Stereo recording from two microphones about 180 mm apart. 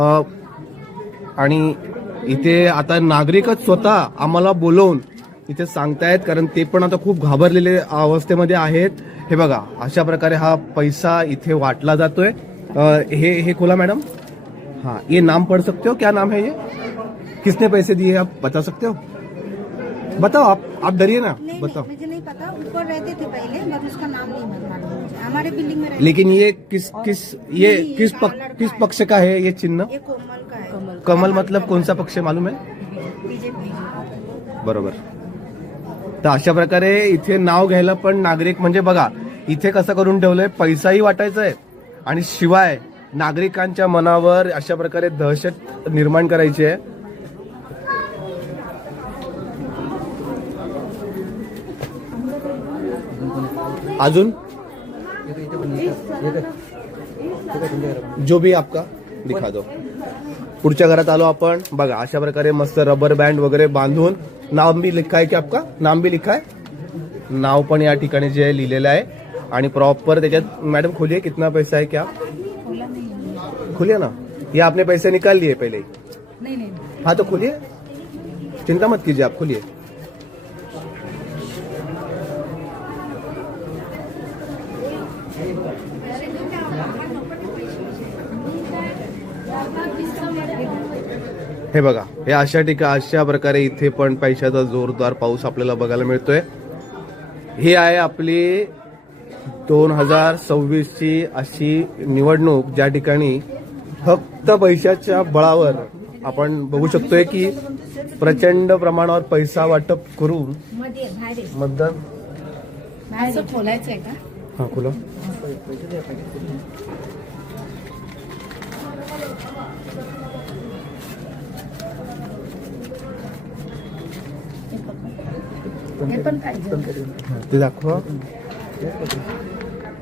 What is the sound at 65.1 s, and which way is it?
A man's voice, 15° right (ahead or behind).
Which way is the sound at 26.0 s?
20° right (ahead or behind).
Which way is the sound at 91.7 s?
5° right (ahead or behind).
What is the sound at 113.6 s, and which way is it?
A woman's voice, 45° right (ahead or behind).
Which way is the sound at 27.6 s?
25° right (ahead or behind).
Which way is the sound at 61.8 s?
10° right (ahead or behind).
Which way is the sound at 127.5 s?
20° right (ahead or behind).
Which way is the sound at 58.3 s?
25° right (ahead or behind).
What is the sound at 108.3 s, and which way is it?
A man's voice, 15° right (ahead or behind).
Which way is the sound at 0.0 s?
5° right (ahead or behind).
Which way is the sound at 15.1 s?
10° right (ahead or behind).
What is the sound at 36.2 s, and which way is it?
A man's voice, 5° right (ahead or behind).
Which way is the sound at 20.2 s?
15° right (ahead or behind).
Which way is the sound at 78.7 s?
15° right (ahead or behind).